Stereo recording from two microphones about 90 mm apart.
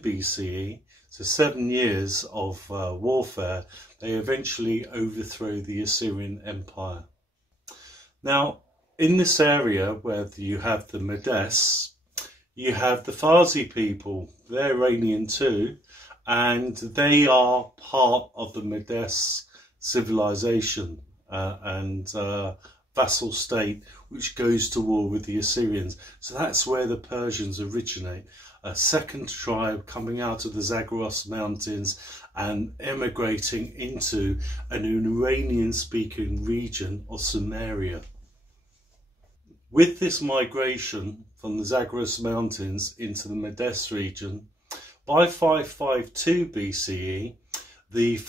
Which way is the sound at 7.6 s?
40° right (ahead or behind).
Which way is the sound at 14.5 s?
30° right (ahead or behind).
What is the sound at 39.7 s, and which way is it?
Speech, 30° right (ahead or behind).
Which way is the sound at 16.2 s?
30° right (ahead or behind).